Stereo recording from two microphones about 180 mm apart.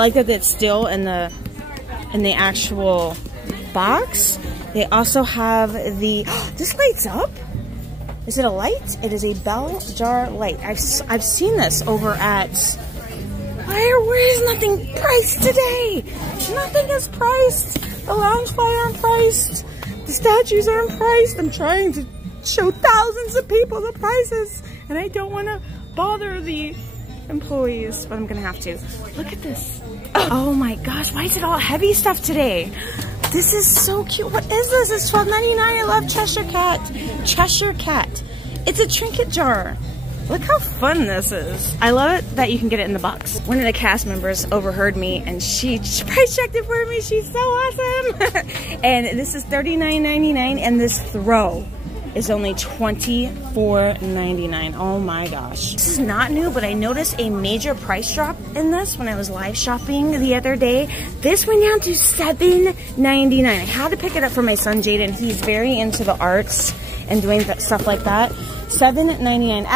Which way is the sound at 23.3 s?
15° right (ahead or behind).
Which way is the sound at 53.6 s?
40° right (ahead or behind).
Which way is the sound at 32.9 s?
15° right (ahead or behind).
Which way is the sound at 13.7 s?
15° right (ahead or behind).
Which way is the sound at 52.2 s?
Centre (ahead or behind).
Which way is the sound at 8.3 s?
20° right (ahead or behind).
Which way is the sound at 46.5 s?
Centre (ahead or behind).